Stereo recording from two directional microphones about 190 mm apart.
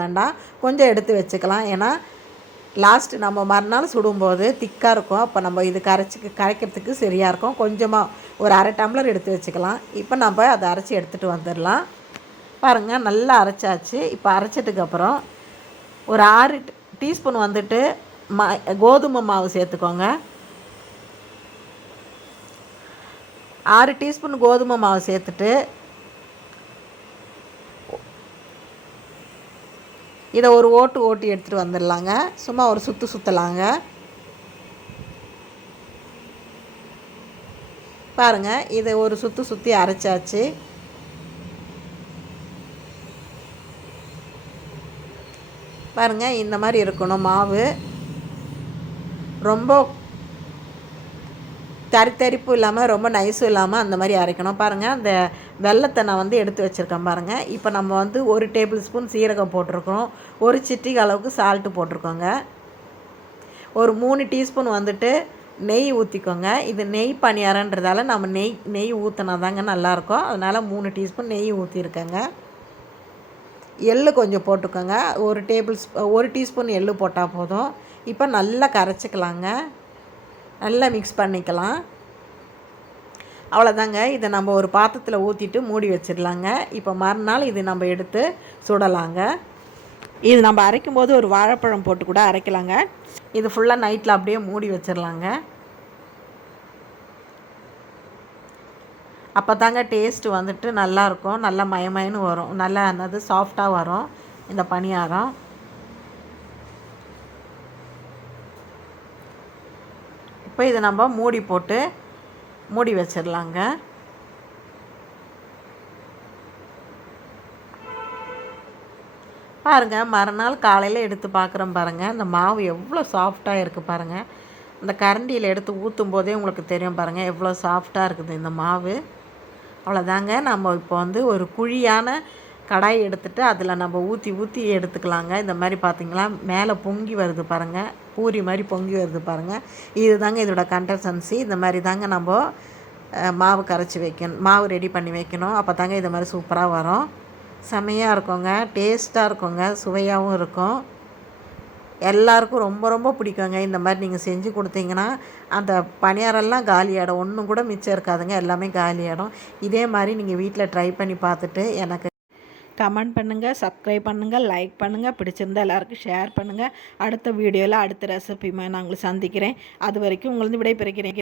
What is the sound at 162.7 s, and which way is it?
A woman's voice, 35° right (ahead or behind).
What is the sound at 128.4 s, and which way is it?
A woman's voice, 5° right (ahead or behind).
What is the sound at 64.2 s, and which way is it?
Speech, 10° right (ahead or behind).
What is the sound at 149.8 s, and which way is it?
A woman's voice, 10° right (ahead or behind).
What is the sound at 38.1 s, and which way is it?
A woman's voice, 15° right (ahead or behind).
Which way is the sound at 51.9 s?
15° right (ahead or behind).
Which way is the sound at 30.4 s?
10° right (ahead or behind).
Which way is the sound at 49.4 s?
10° right (ahead or behind).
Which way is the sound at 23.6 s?
10° right (ahead or behind).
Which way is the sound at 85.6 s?
10° right (ahead or behind).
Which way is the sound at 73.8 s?
15° right (ahead or behind).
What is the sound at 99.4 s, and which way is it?
A woman's voice, 5° right (ahead or behind).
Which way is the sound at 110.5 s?
5° right (ahead or behind).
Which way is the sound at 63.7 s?
10° right (ahead or behind).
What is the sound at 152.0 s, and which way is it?
A woman's voice, 15° right (ahead or behind).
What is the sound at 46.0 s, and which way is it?
A woman's voice, 15° right (ahead or behind).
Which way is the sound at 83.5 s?
10° right (ahead or behind).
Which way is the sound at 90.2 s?
40° right (ahead or behind).